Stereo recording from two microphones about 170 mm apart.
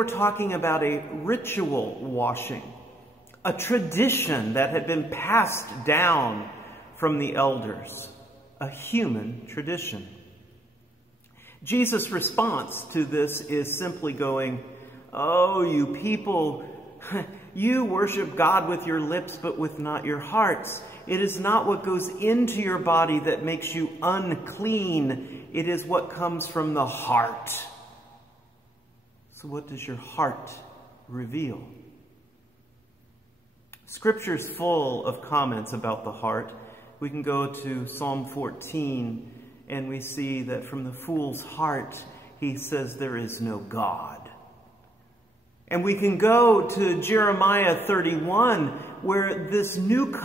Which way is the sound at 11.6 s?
15° left (ahead or behind).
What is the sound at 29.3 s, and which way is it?
A man's voice, 15° left (ahead or behind).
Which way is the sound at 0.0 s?
15° left (ahead or behind).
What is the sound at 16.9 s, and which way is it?
A man's voice, 15° left (ahead or behind).